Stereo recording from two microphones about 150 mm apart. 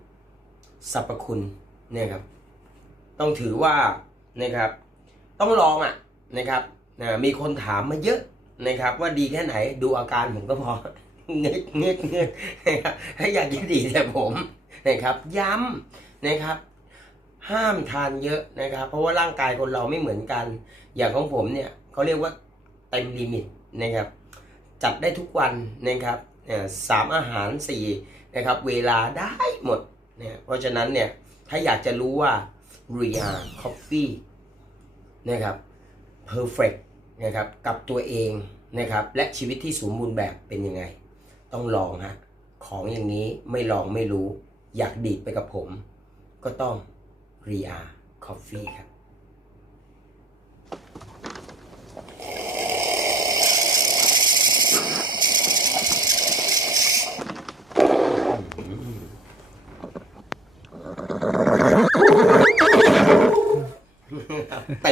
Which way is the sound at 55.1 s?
30° right (ahead or behind).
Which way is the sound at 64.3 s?
10° right (ahead or behind).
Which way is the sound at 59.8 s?
Centre (ahead or behind).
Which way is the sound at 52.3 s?
15° right (ahead or behind).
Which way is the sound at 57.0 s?
Centre (ahead or behind).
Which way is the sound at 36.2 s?
5° right (ahead or behind).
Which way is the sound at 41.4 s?
10° right (ahead or behind).